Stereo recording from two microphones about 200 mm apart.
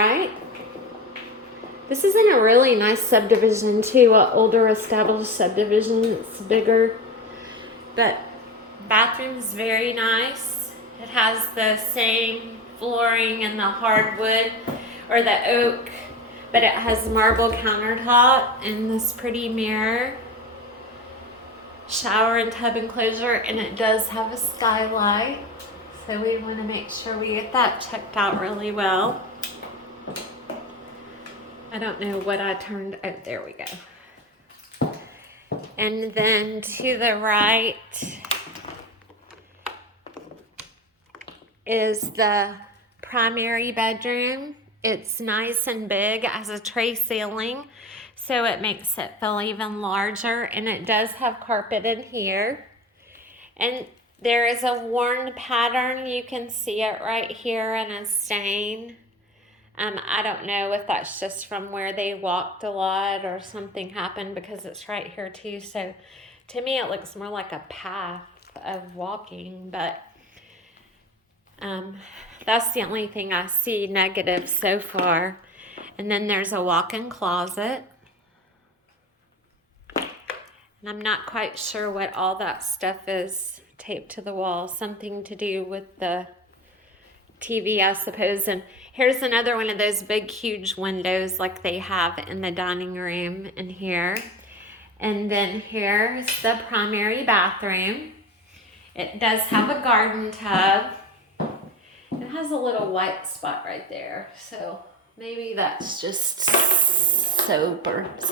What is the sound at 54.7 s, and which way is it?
A woman's voice, 35° right (ahead or behind).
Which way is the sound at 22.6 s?
10° right (ahead or behind).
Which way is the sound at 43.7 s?
40° right (ahead or behind).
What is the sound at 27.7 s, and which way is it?
A woman's voice, 5° right (ahead or behind).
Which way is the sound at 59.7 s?
5° right (ahead or behind).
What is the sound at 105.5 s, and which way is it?
A woman's voice, 15° right (ahead or behind).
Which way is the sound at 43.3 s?
10° right (ahead or behind).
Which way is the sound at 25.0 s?
20° left (ahead or behind).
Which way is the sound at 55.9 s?
35° right (ahead or behind).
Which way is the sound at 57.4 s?
35° right (ahead or behind).